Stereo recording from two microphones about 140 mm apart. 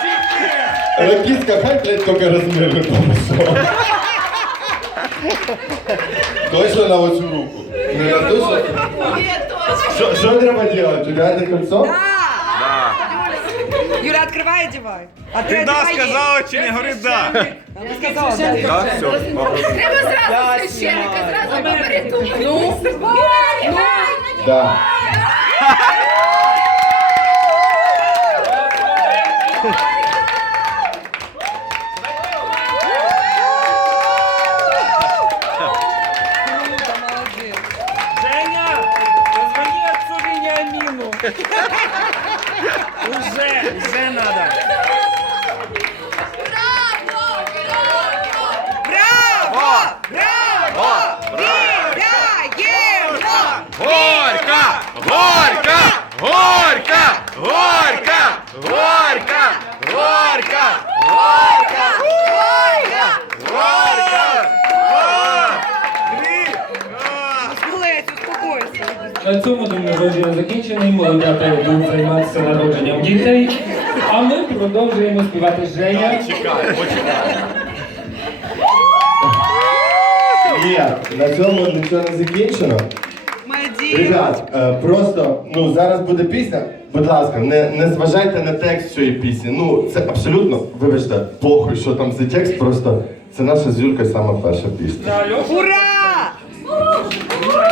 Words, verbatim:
Робітка, хай, блядь, тільки розмір випомисло. Точно на оцю руку? Не на ту? Що, що треба робити? Одягати кольцо? Да! Да. Юля, открывай, одевай. А ты, ты да сказала, чи не говорит да? Ты сказала, да. Да, все. Треба сразу священника, сразу попереду. Ну? Да. Уже, уже надо. Браво! Браво! Браво! Віряємо! Горька! Горька! Горька! Горька! Горька! Горька! Горька! Горька! Горька! Скулець, успокойся. На цьому день народження закінчений, молодята будуть займатися народженням дітей, а ми продовжуємо співати Женя. Чекай, почекай. Ні, на цьому нічого не закінчено. Ребят, просто, ну, зараз буде пісня, будь ласка, не, не зважайте на текст цієї пісні. Ну, це абсолютно, вибачте, похуй, що там за текст, просто це наша з Юлькою сама перша пісня. Ура!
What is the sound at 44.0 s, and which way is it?
Speech, 75° right (ahead or behind).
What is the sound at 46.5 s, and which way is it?
Music, 30° right (ahead or behind).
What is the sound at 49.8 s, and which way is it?
Crowd, 80° left.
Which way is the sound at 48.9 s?
75° left (ahead or behind).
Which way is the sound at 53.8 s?
20° left (ahead or behind).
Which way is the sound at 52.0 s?
90° left.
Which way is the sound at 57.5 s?
5° left (ahead or behind).